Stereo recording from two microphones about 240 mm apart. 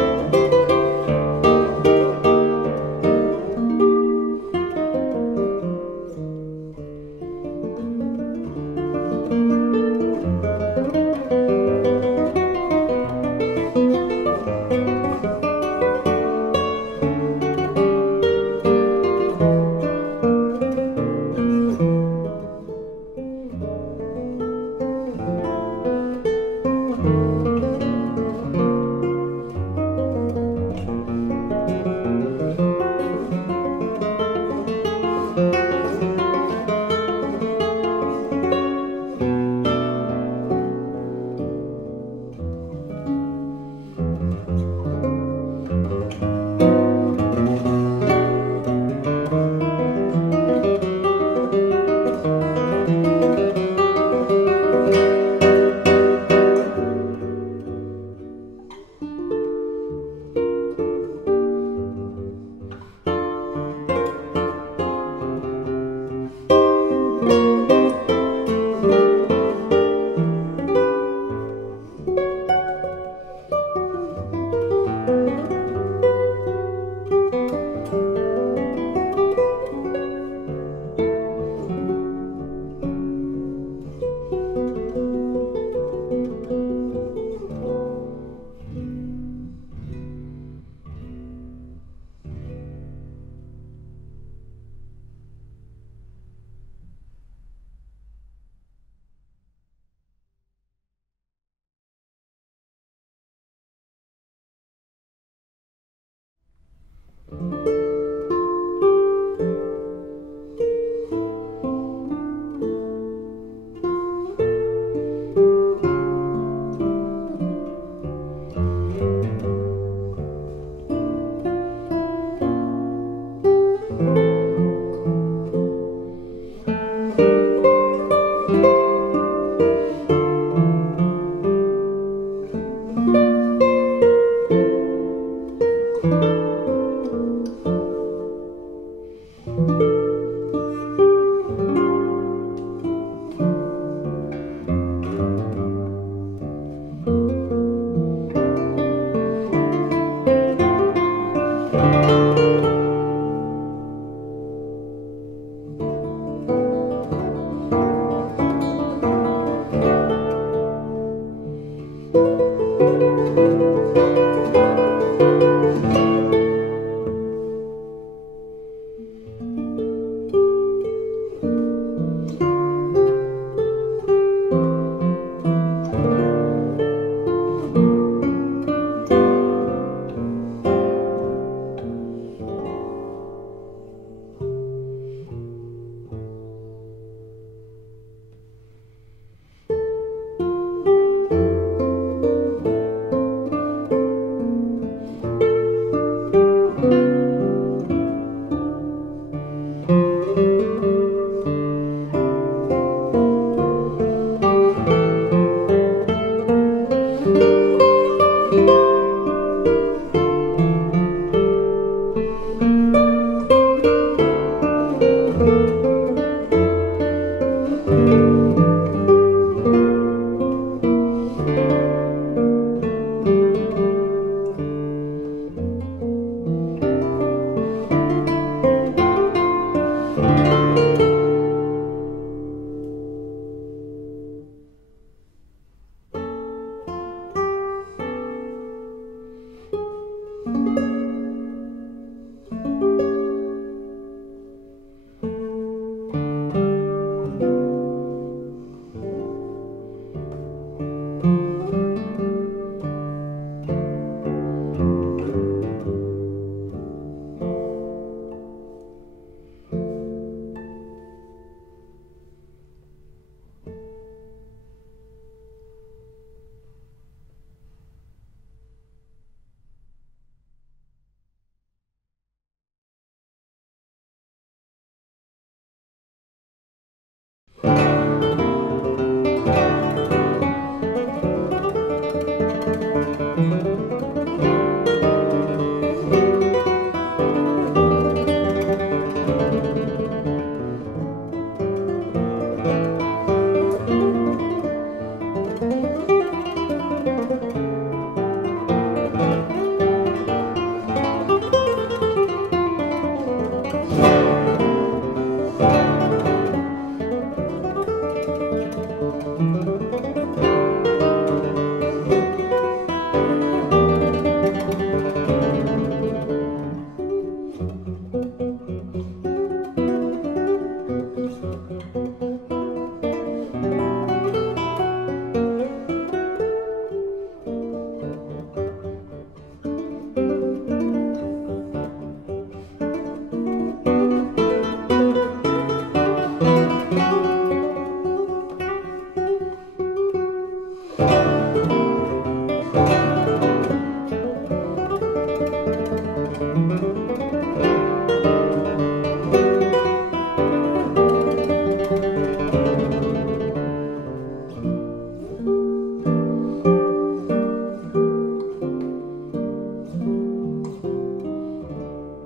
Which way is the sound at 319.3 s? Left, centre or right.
Left.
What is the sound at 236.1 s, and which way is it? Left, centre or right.
Keyboard, left.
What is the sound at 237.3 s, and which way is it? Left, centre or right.
Music, left.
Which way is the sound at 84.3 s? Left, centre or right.
Left.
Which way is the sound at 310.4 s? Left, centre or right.
Left.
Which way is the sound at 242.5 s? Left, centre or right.
Left.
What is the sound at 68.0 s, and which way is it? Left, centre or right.
Music, left.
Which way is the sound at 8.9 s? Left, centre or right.
Left.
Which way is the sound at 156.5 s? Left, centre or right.
Left.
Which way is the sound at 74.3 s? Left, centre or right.
Left.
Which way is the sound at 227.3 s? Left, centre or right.
Left.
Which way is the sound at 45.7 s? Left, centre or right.
Left.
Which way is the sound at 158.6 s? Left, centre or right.
Left.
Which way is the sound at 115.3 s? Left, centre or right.
Left.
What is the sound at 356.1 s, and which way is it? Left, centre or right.
Music, left.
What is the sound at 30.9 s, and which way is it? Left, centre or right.
Music, left.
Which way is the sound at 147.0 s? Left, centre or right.
Left.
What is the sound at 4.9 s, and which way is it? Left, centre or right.
Music, left.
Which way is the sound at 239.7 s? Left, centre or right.
Left.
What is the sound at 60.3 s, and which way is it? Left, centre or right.
Music, left.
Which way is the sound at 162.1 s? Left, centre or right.
Left.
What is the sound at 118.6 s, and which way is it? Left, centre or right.
Music, left.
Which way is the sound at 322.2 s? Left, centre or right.
Left.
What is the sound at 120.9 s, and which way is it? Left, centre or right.
Music, left.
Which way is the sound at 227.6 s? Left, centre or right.
Left.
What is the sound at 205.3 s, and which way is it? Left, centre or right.
Music, left.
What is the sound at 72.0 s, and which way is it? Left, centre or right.
Music, left.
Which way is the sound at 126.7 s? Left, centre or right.
Left.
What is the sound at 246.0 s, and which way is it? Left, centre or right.
Music, left.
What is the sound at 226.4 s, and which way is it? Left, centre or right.
Music, left.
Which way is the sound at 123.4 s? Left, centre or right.
Left.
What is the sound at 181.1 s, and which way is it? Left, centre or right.
Music, left.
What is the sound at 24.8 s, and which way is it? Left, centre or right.
Music, left.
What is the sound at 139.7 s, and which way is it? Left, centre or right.
Music, left.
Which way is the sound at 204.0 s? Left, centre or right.
Left.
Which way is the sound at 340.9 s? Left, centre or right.
Left.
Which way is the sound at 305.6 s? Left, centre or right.
Left.